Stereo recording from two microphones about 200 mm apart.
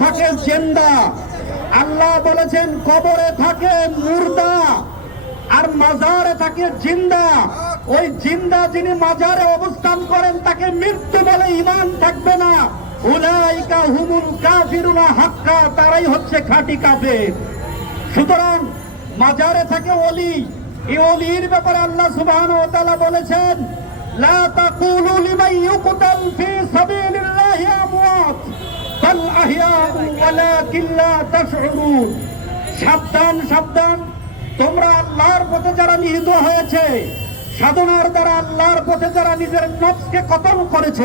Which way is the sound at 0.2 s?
45° left (ahead or behind).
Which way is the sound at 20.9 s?
45° left (ahead or behind).